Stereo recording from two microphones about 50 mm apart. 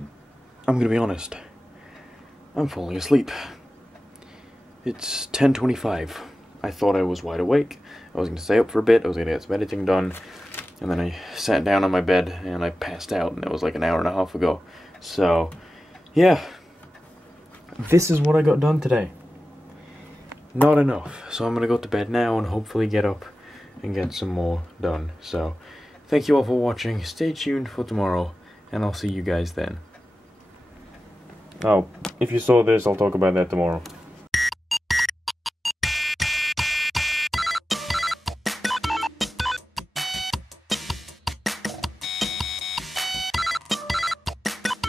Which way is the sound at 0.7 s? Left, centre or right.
Centre.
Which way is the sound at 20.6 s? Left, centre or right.
Right.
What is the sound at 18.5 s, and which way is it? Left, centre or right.
Speech, centre.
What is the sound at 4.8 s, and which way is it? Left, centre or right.
Speech, centre.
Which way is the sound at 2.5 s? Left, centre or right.
Centre.